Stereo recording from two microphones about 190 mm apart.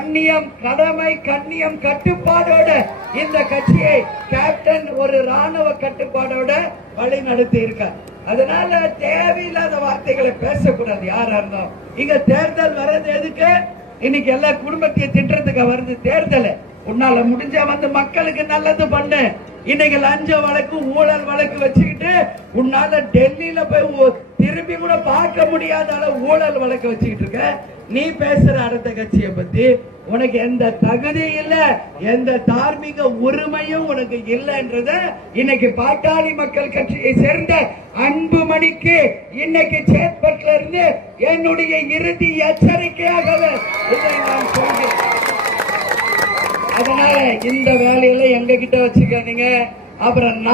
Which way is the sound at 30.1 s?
40° right (ahead or behind).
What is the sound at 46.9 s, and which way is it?
A man's voice, 40° right (ahead or behind).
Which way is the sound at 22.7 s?
40° right (ahead or behind).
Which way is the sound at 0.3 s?
40° right (ahead or behind).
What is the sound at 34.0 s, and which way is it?
A man's voice, 45° right (ahead or behind).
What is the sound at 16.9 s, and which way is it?
A man's voice, 40° right (ahead or behind).